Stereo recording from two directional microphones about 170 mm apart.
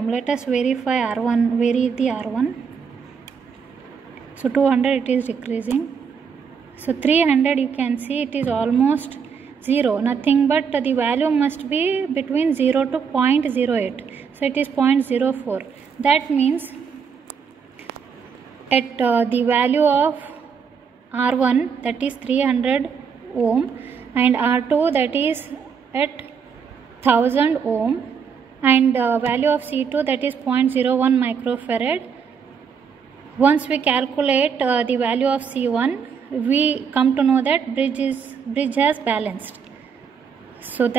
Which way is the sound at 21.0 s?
10° right (ahead or behind).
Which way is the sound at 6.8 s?
10° right (ahead or behind).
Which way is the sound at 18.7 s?
10° right (ahead or behind).